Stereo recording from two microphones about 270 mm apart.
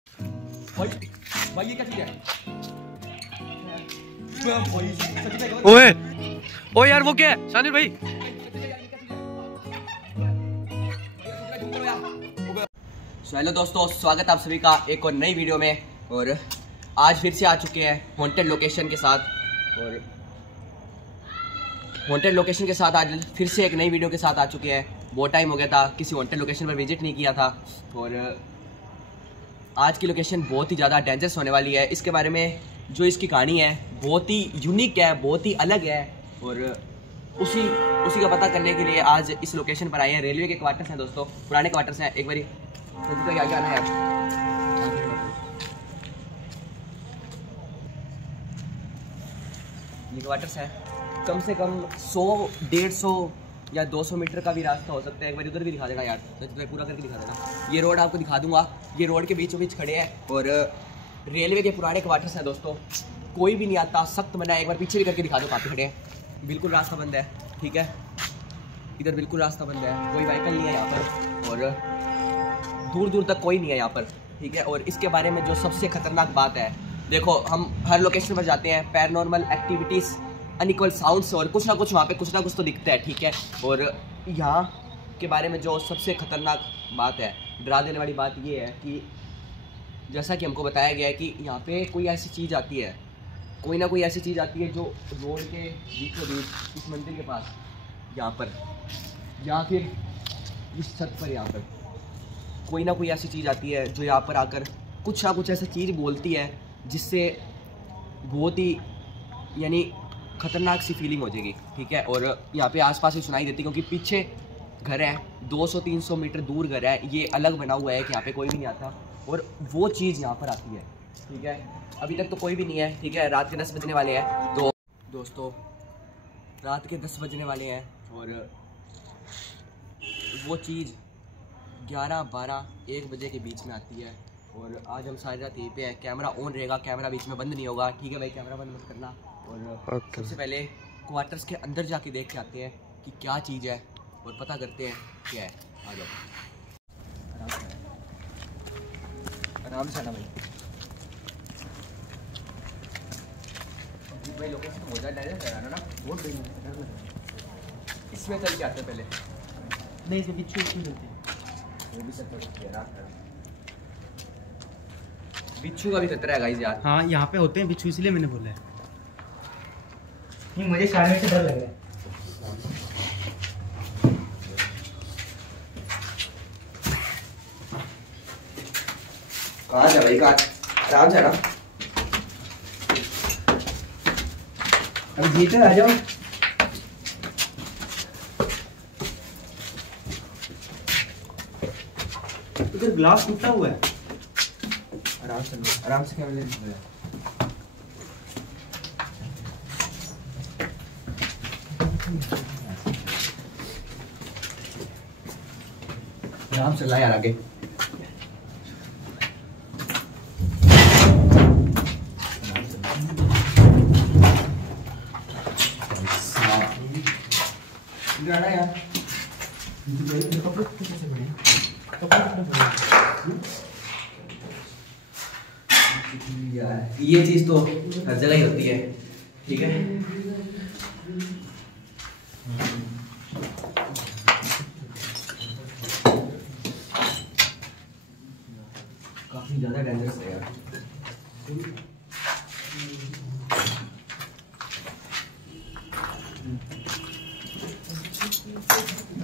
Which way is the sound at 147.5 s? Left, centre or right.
Centre.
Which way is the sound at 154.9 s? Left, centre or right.
Centre.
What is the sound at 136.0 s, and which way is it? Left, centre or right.
Speech, centre.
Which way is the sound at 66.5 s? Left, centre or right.
Left.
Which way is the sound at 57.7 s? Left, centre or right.
Left.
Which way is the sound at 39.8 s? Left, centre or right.
Centre.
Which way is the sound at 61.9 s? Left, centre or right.
Left.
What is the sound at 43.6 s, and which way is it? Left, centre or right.
Speech, centre.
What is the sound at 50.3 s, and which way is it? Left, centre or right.
A man's voice, centre.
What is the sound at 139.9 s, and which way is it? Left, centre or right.
Speech, centre.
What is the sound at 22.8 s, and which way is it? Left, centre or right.
Speech, centre.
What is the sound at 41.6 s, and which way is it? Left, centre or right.
Speech, centre.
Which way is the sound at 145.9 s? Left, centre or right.
Centre.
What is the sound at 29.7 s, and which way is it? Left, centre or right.
Speech, centre.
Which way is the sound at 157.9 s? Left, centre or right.
Centre.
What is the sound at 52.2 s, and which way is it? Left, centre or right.
A man's voice, centre.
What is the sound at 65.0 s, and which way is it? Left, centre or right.
A man's voice, centre.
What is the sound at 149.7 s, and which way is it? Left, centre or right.
Speech, centre.